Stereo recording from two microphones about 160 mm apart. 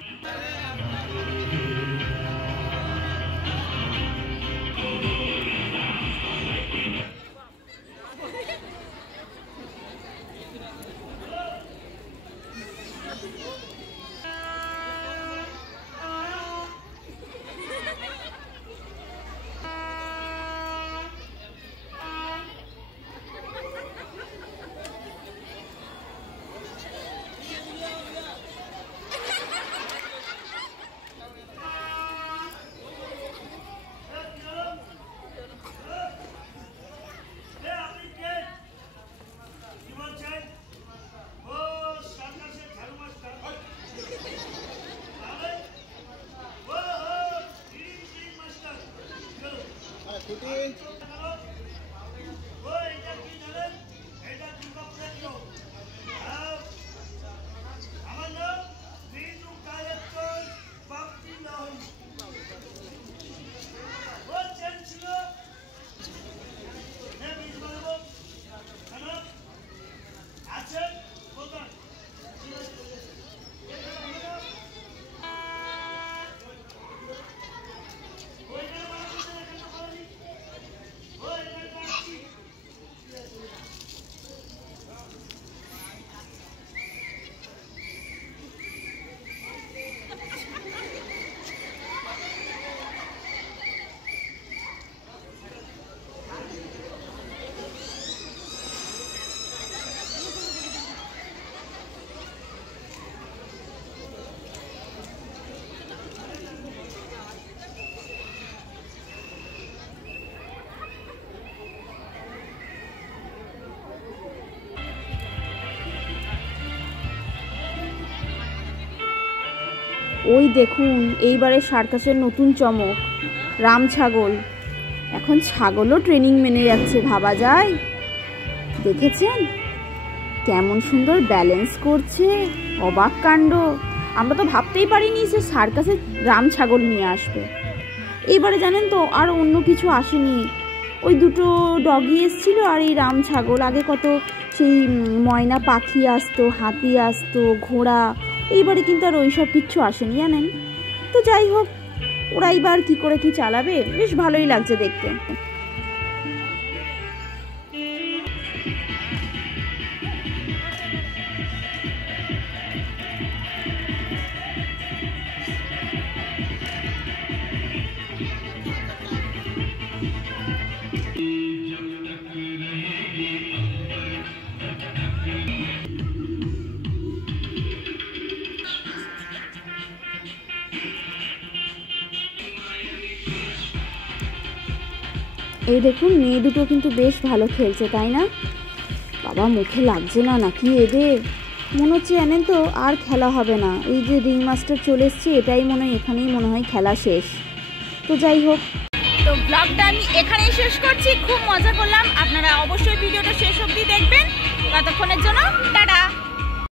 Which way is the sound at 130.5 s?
10° left (ahead or behind).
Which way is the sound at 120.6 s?
15° left (ahead or behind).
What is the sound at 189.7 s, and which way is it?
Speech, 15° left (ahead or behind).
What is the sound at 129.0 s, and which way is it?
Speech, 15° left (ahead or behind).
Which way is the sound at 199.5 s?
5° right (ahead or behind).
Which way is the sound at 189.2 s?
Centre (ahead or behind).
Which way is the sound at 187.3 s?
10° left (ahead or behind).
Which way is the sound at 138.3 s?
15° left (ahead or behind).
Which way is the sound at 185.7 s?
15° left (ahead or behind).